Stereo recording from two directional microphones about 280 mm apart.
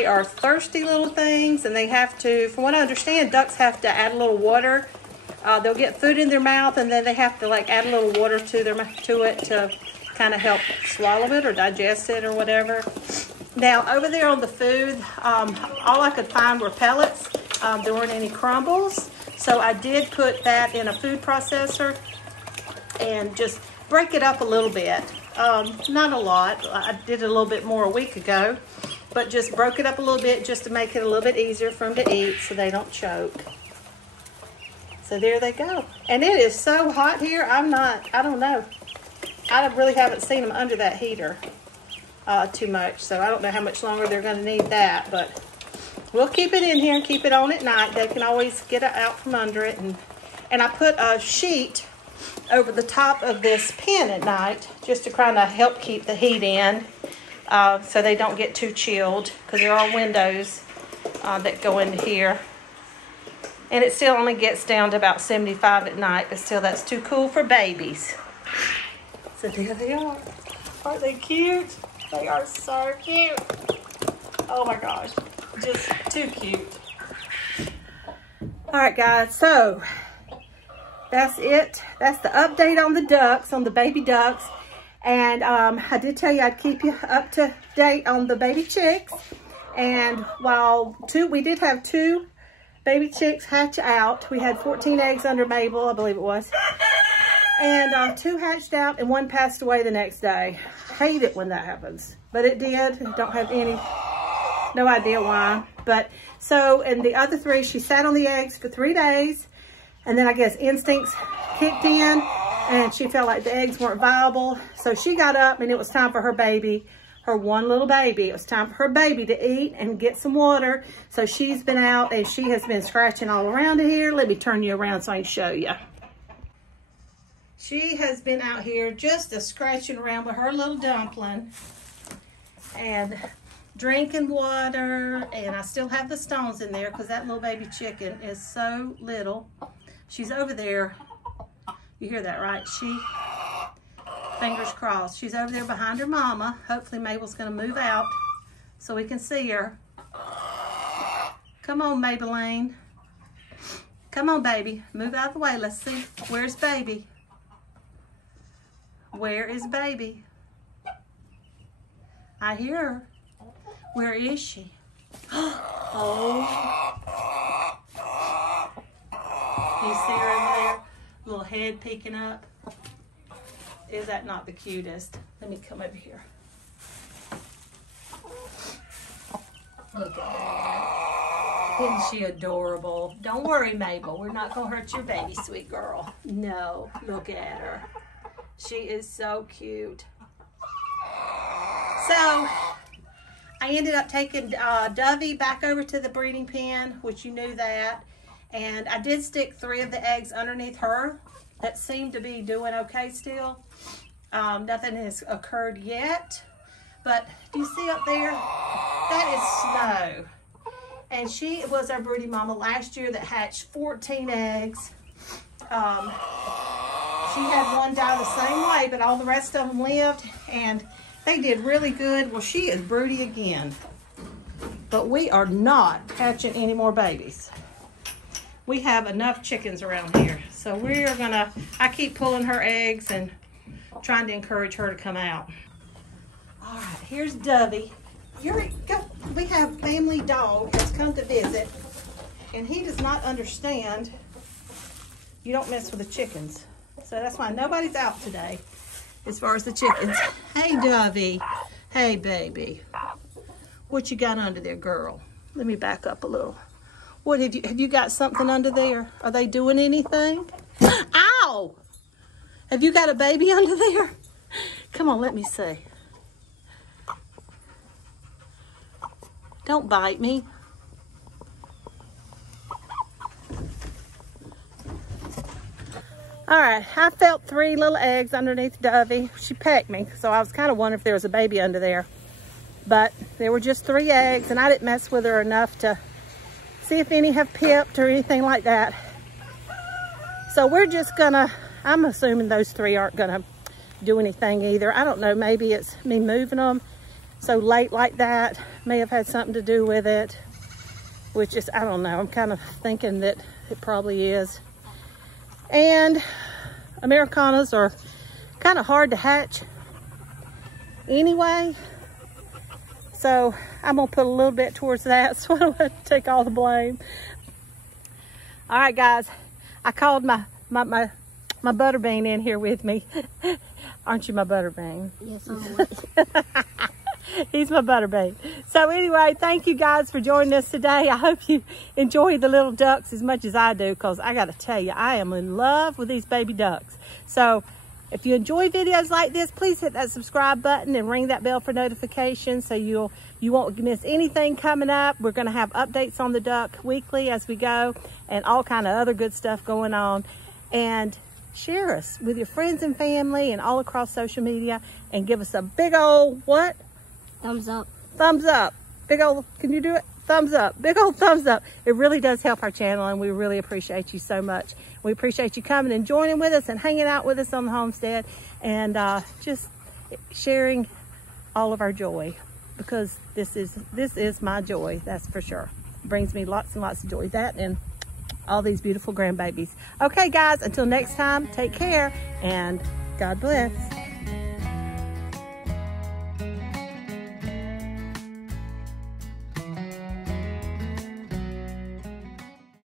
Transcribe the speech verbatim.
They are thirsty little things, and they have to, from what I understand, ducks have to add a little water. Uh, they'll get food in their mouth, and then they have to like add a little water to their to it to kind of help swallow it or digest it or whatever. Now over there on the food, um, all I could find were pellets. Um, there weren't any crumbles, so I did put that in a food processor and just break it up a little bit. Um, not a lot. I did it a little bit more a week ago. But just broke it up a little bit just to make it a little bit easier for them to eat so they don't choke. So there they go. And it is so hot here, I'm not, I don't know. I really haven't seen them under that heater uh, too much. So I don't know how much longer they're going to need that. But we'll keep it in here and keep it on at night. They can always get it out from under it. And, and I put a sheet over the top of this pen at night just to kind of help keep the heat in. Uh, so they don't get too chilled, because there are windows uh, that go into here. And it still only gets down to about seventy-five at night, but still that's too cool for babies. So there they are. Aren't they cute? They are so cute. Oh my gosh, just too cute. All right guys, so that's it. That's the update on the ducks, on the baby ducks. And um, I did tell you I'd keep you up to date on the baby chicks. And while two, we did have two baby chicks hatch out. We had fourteen eggs under Mabel, I believe it was. And uh, two hatched out and one passed away the next day. I hate it when that happens, but it did. I don't have any, no idea why. But so, and the other three, she sat on the eggs for three days. And then I guess instincts kicked in. And she felt like the eggs weren't viable. So she got up and it was time for her baby, her one little baby. It was time for her baby to eat and get some water. So she's been out and she has been scratching all around here. Let me turn you around so I can show you. She has been out here just a scratching around with her little dumpling and drinking water. And I still have the stones in there because that little baby chicken is so little. She's over there. You hear that, right? She, fingers crossed, she's over there behind her mama. Hopefully Mabel's gonna move out so we can see her. Come on, Maybelline. Come on, baby. Move out of the way. Let's see. Where's baby? Where is baby? I hear her. Where is she? Oh. You see her over there? Little head peeking up. Is that not the cutest? Let me come over here. Look at that. Isn't she adorable? Don't worry, Mabel. We're not going to hurt your baby, sweet girl. No, look at her. She is so cute. So, I ended up taking uh, Dovey back over to the breeding pen, which you knew that. And I did stick three of the eggs underneath her that seemed to be doing okay still. Um, nothing has occurred yet. But do you see up there? That is Snow. And she was our broody mama last year that hatched fourteen eggs. Um, she had one die the same way, but all the rest of them lived, and they did really good. Well, she is broody again. But we are not hatching any more babies. We have enough chickens around here. So we are gonna, I keep pulling her eggs and trying to encourage her to come out. All right, here's Dovey. You're, we have family dog that's come to visit, and he does not understand you don't mess with the chickens. So that's why nobody's out today as far as the chickens. Hey, Dovey. Hey, baby. What you got under there, girl? Let me back up a little. What have you, have you got something under there? Are they doing anything? Ow! Have you got a baby under there? Come on, let me see. Don't bite me. All right, I felt three little eggs underneath Dovey. She pecked me, so I was kind of wondering if there was a baby under there. But there were just three eggs, and I didn't mess with her enough to see if any have pipped or anything like that. So we're just gonna, I'm assuming those three aren't gonna do anything either. I don't know, maybe it's me moving them so late like that may have had something to do with it, which is, I don't know, I'm kind of thinking that it probably is. And Americanas are kind of hard to hatch anyway, so I'm gonna put a little bit towards that so I don't have to take all the blame. All right, guys, I called my my my, my Butterbean in here with me. Aren't you my Butterbean? Yes, always. He's my Butterbean. So anyway, thank you guys for joining us today. I hope you enjoy the little ducks as much as I do, because I got to tell you, I am in love with these baby ducks. So if you enjoy videos like this, please hit that subscribe button and ring that bell for notifications so you'll, you won't miss anything coming up. We're going to have updates on the duck weekly as we go, and all kind of other good stuff going on. And share us with your friends and family and all across social media, and give us a big old what? Thumbs up. Thumbs up. Big old, can you do it? Thumbs up. Big old thumbs up. It really does help our channel, and we really appreciate you so much. We appreciate you coming and joining with us and hanging out with us on the homestead, and uh, just sharing all of our joy, because this is this is my joy, that's for sure. It brings me lots and lots of joy. That and all these beautiful grandbabies. Okay, guys, until next time, take care and God bless.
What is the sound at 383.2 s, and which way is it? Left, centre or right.
Music, centre.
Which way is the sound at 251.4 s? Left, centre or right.
Centre.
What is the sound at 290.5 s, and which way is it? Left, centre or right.
Speech, centre.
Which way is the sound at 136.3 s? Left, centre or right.
Centre.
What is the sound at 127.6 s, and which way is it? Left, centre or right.
Speech, centre.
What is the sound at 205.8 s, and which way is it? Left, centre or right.
A woman's voice, centre.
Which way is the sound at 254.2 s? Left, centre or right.
Centre.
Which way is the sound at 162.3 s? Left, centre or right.
Centre.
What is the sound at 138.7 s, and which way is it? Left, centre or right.
A woman's voice, centre.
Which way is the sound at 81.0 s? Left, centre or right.
Centre.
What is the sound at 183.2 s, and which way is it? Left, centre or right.
Speech, centre.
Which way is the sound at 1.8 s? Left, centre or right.
Centre.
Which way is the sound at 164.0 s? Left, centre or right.
Centre.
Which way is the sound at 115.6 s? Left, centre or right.
Centre.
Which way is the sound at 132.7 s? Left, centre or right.
Centre.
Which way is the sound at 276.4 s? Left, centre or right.
Centre.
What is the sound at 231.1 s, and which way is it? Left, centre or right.
A woman's voice, centre.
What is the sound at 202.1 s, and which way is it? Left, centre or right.
A woman's voice, centre.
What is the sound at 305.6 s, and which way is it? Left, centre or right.
Speech, centre.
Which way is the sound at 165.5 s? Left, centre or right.
Left.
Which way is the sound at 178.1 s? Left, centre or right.
Centre.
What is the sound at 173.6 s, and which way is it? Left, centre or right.
A woman's voice, centre.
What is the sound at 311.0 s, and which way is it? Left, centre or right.
Speech, centre.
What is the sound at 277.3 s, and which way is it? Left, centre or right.
Speech, centre.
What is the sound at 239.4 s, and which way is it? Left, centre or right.
Speech, centre.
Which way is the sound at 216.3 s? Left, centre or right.
Left.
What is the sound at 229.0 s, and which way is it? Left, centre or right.
Speech, centre.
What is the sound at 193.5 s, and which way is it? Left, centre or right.
A woman's voice, centre.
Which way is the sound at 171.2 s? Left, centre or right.
Centre.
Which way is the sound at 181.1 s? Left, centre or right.
Left.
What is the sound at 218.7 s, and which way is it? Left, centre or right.
Speech, centre.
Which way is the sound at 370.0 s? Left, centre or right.
Centre.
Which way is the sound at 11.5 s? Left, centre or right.
Centre.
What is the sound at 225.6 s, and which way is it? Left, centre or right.
Speech, centre.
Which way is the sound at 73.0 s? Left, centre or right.
Centre.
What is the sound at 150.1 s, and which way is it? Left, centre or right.
Chicken, left.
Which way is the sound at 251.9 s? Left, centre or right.
Centre.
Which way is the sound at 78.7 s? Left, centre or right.
Centre.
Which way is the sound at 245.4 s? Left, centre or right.
Centre.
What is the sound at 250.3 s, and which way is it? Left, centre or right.
Speech, centre.